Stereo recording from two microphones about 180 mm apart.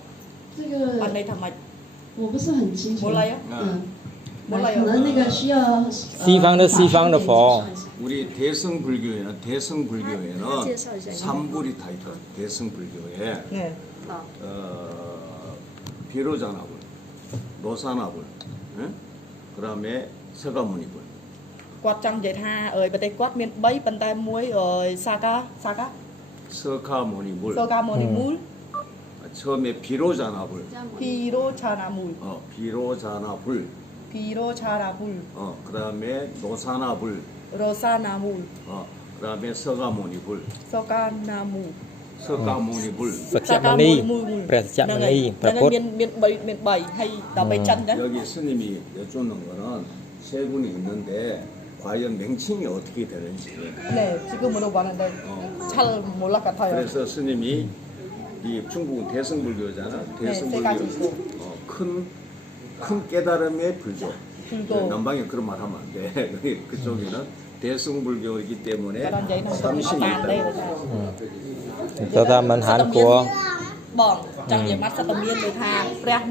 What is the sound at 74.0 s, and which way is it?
Speech, 60° left (ahead or behind).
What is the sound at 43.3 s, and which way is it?
A man's voice, 40° left (ahead or behind).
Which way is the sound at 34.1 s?
60° left (ahead or behind).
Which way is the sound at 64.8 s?
10° left (ahead or behind).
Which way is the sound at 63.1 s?
15° left (ahead or behind).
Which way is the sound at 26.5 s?
10° right (ahead or behind).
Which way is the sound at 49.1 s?
20° left (ahead or behind).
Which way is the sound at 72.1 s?
15° right (ahead or behind).